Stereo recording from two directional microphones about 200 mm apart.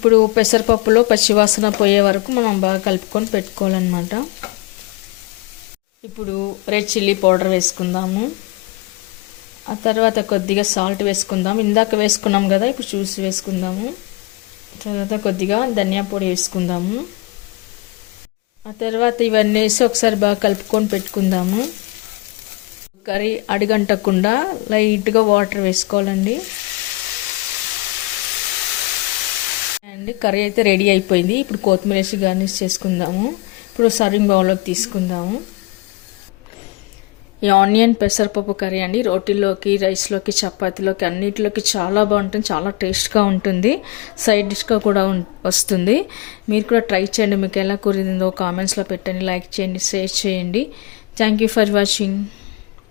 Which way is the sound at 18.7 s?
30° left (ahead or behind).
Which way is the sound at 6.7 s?
35° left (ahead or behind).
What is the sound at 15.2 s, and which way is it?
Speech, 30° left (ahead or behind).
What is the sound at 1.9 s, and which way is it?
Frying, 55° left (ahead or behind).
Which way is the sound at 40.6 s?
40° left (ahead or behind).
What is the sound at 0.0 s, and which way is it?
Speech, 45° left (ahead or behind).